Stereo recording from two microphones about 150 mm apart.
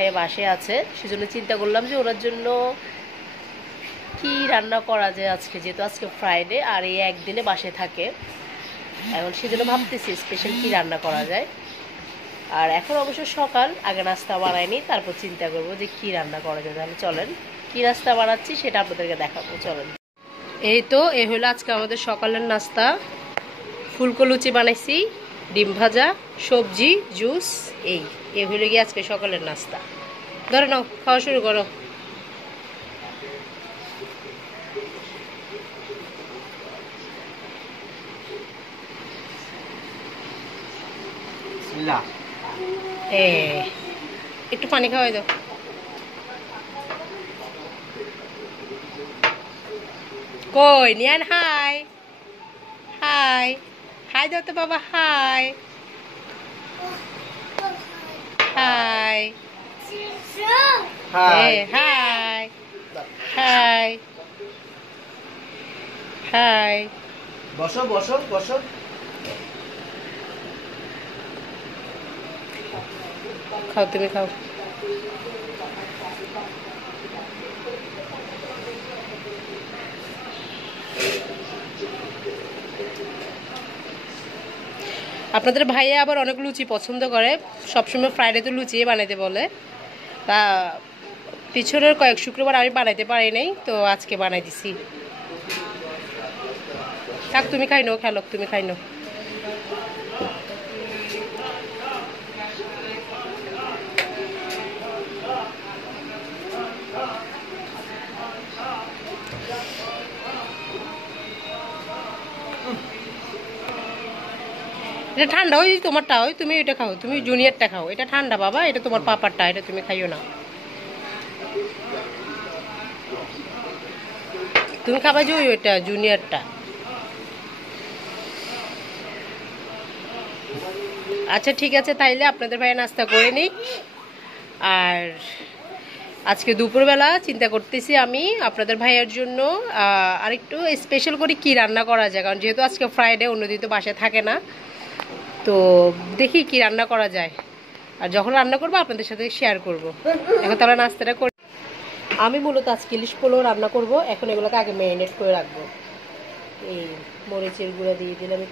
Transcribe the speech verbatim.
বাসে আছে, সেজন্য চিন্তা করলাম যে ওনার জন্য কি রান্না করা যায় আজকে, যেহেতু আজকে ফ্রাইডে আর এই একদিনে বাসে থাকে। এখন সেজন্য ভাবতেছি স্পেশাল কি রান্না করা যায়। আর এখন অবশ্য সকাল, আগে নাস্তা বানাইনি, তারপর চিন্তা করবো যে কি রান্না করা যায়। তাহলে চলেন কি নাস্তা বানাচ্ছি সেটা আপনাদেরকে দেখাবো। চলেন, এই তো এই হলো আজকে আমাদের সকালের নাস্তা। ফুলকো লুচি বানাইছি, ডিম ভাজা, সবজি, জুস। এই এই হলো গিয়ে আজকে সকালের নাস্তা। ধরো নাও, খাওয়া শুরু করো। এ একটু পানি খাওয়াই দাও। কই নিয়ান, হাই হাই হাই দাও তো বাবা, high high high high high high. বসো বসো বসো। খাও, তুমি খাও। আপনাদের ভাইয়া আবার অনেক লুচি পছন্দ করে, সবসময় ফ্রাইডে তো লুচি বানাইতে বলে। তা পিছনের কয়েক শুক্রবার আমি বানাইতে পারি নাই, তো আজকে বানাই দিছি। থাক, তুমি খাই নো, খেলো, তুমি খাই নো। এটা ঠান্ডা, ওই তোমারটা, ওই তুমি এটা খাও, তুমি জুনিয়রটা খাও। এটা ঠান্ডা বাবা, এটা তোমার পাপারটা, এটা তুমি খাইও না। তুমি খাবা যে ওইটা জুনিয়রটা। আচ্ছা ঠিক আছে, তাইলে আপনাদের ভাই নাস্তা করে নিক। আর আজকে দুপুরবেলা চিন্তা করতেছি আমি আপনাদের ভাইয়ের জন্য আরেকটু স্পেশাল করে কি রান্না করা যায়, কারণ যেহেতু আজকে ফ্রাইডে, অন্যদিন তো বাসায় থাকে না। তো দেখি কি রান্না করা যায়, আর যখন রান্না করবো আপনাদের সাথে শেয়ার করব। এখন তাহলে নাস্তাটা করি। আমি মূলত আজকে ইলিশ পোলাও রান্না করব। এখন এগুলোকে আগে ম্যারিনেট করে রাখবো। এই মরিচের গুঁড়া দিয়ে দিলাম।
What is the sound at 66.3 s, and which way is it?
Speech, 10° right (ahead or behind).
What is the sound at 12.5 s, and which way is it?
Speech, 10° right (ahead or behind).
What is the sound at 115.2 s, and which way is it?
A woman's voice, 5° right (ahead or behind).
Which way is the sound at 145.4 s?
15° right (ahead or behind).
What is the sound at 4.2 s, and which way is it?
Speech, 20° right (ahead or behind).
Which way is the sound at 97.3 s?
5° right (ahead or behind).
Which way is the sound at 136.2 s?
5° right (ahead or behind).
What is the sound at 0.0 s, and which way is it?
Speech, 15° right (ahead or behind).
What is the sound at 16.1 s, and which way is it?
Speech, 15° right (ahead or behind).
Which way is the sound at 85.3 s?
5° left (ahead or behind).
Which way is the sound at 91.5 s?
Centre (ahead or behind).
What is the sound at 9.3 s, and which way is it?
Speech, 20° right (ahead or behind).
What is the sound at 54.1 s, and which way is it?
A woman's voice, centre (ahead or behind).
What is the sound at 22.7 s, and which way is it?
A woman's voice, centre (ahead or behind).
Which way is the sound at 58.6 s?
Centre (ahead or behind).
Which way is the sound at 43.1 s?
Centre (ahead or behind).